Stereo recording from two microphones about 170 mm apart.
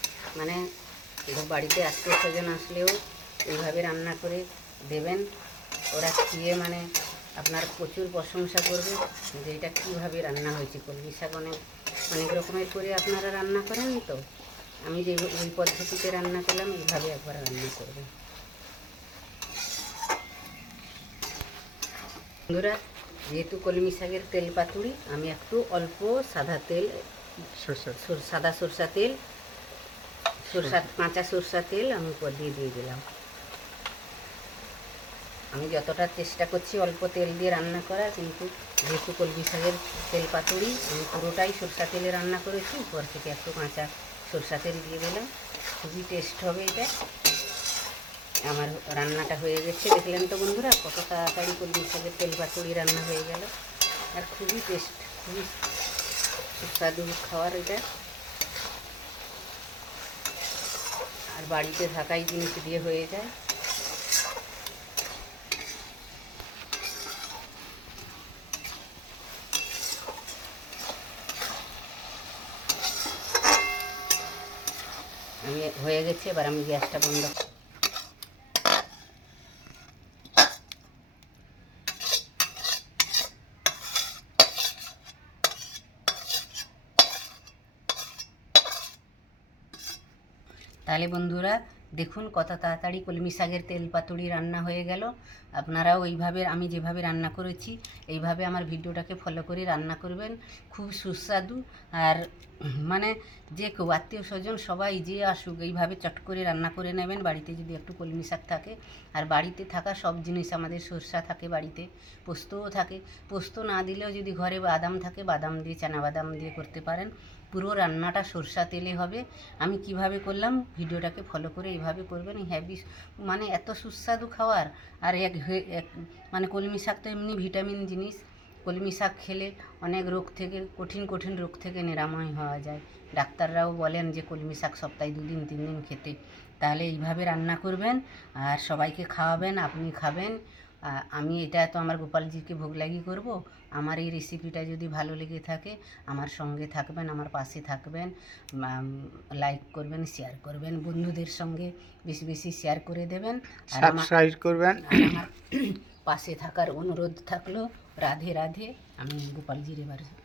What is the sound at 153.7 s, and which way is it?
Speech, 5° left (ahead or behind).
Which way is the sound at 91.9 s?
20° left (ahead or behind).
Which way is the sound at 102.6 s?
25° left (ahead or behind).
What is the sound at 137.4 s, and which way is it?
Speech, 25° left (ahead or behind).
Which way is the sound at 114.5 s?
20° left (ahead or behind).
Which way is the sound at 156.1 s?
25° left (ahead or behind).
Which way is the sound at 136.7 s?
25° left (ahead or behind).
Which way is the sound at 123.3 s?
20° left (ahead or behind).